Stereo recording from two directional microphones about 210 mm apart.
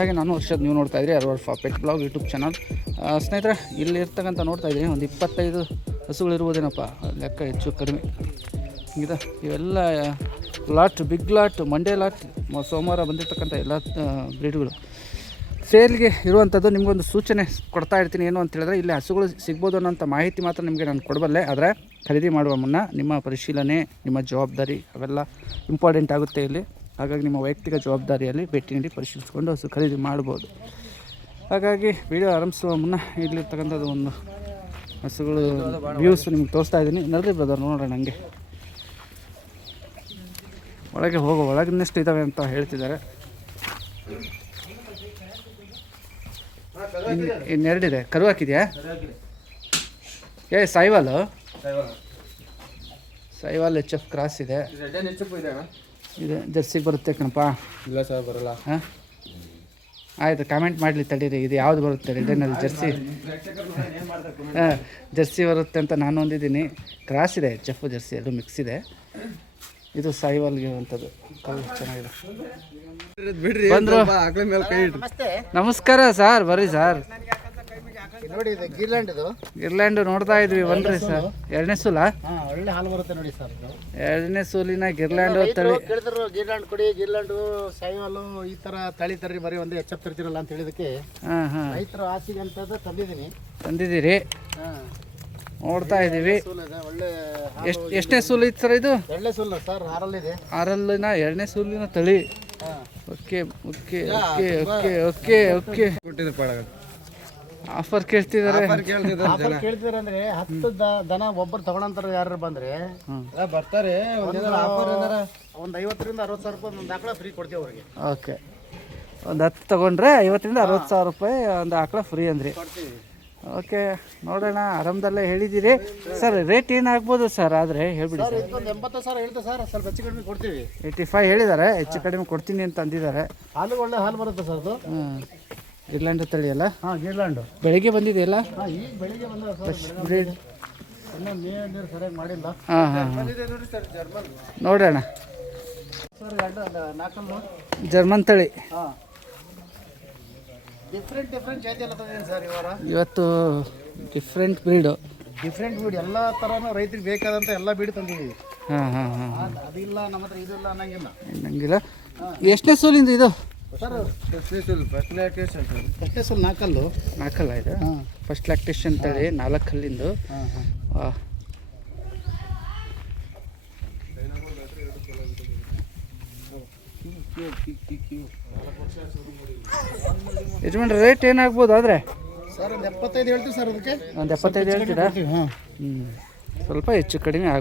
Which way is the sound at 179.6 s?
35° left (ahead or behind).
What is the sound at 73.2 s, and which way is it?
A man's voice, 55° right (ahead or behind).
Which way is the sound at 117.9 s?
20° right (ahead or behind).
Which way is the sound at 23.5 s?
5° left (ahead or behind).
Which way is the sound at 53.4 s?
Centre (ahead or behind).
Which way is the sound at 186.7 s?
10° right (ahead or behind).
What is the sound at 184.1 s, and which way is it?
Speech, 15° right (ahead or behind).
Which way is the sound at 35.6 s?
15° right (ahead or behind).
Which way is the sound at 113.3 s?
40° right (ahead or behind).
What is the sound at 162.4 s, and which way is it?
Speech, 25° left (ahead or behind).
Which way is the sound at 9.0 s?
Centre (ahead or behind).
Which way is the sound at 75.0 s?
10° right (ahead or behind).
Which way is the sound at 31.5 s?
10° left (ahead or behind).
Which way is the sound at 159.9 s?
55° right (ahead or behind).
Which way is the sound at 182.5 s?
55° left (ahead or behind).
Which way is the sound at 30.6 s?
10° left (ahead or behind).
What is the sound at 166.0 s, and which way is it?
Speech, 40° left (ahead or behind).